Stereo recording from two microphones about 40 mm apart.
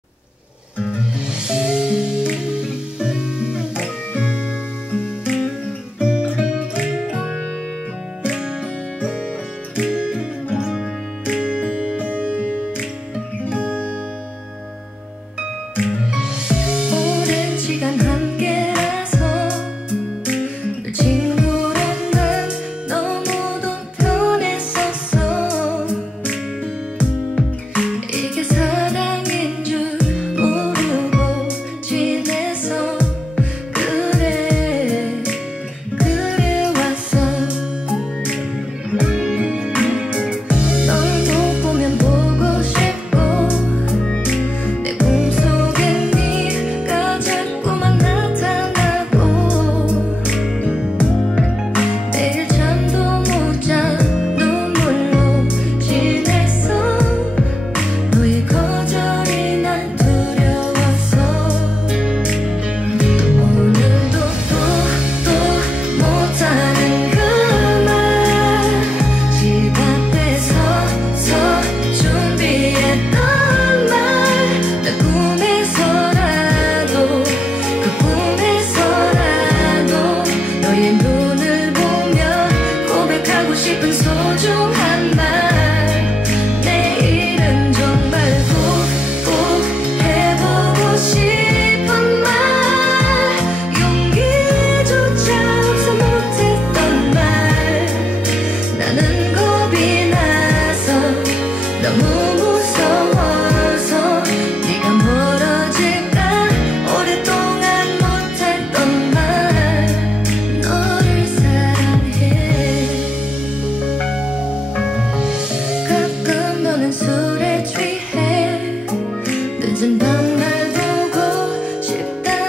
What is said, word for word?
술에 취해 늦은 밤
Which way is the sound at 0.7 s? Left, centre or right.
Right.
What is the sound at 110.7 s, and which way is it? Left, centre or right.
Music, right.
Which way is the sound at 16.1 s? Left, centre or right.
Right.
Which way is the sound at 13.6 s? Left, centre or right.
Right.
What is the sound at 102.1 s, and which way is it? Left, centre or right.
Music, right.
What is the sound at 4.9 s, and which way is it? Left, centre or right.
Music, left.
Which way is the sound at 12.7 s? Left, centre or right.
Centre.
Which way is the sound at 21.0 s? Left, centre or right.
Centre.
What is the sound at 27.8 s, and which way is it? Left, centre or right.
Music, centre.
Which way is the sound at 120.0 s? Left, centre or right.
Centre.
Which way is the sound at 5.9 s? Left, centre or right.
Right.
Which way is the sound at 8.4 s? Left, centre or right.
Right.